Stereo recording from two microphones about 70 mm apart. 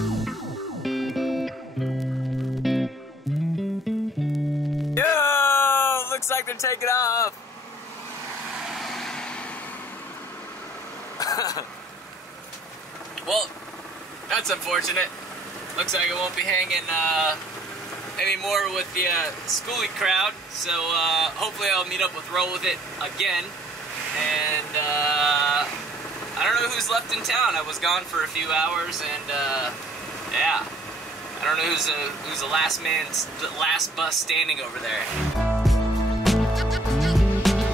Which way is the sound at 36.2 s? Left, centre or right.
Centre.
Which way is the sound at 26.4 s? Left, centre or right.
Centre.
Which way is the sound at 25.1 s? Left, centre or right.
Centre.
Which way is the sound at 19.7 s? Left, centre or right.
Centre.